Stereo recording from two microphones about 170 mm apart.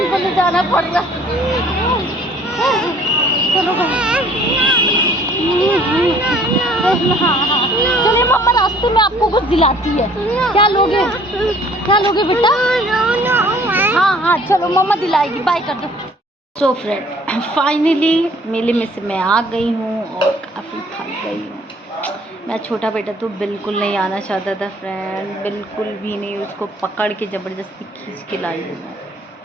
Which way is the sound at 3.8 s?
10° right (ahead or behind).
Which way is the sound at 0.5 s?
5° left (ahead or behind).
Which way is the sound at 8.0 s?
15° left (ahead or behind).